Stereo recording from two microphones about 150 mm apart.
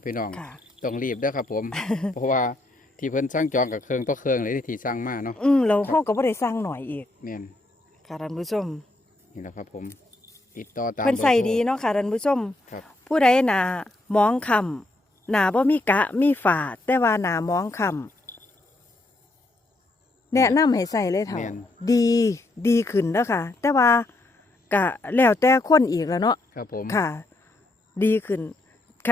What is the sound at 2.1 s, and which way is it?
Speech, 60° left (ahead or behind).